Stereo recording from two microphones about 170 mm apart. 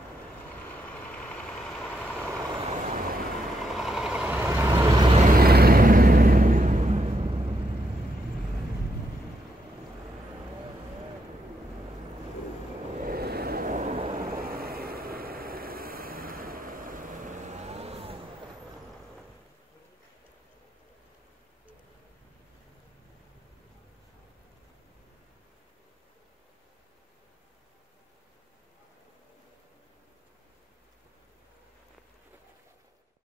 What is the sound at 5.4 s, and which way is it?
Vehicle, 60° right (ahead or behind).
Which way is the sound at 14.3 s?
60° right (ahead or behind).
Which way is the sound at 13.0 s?
65° right (ahead or behind).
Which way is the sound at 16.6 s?
55° right (ahead or behind).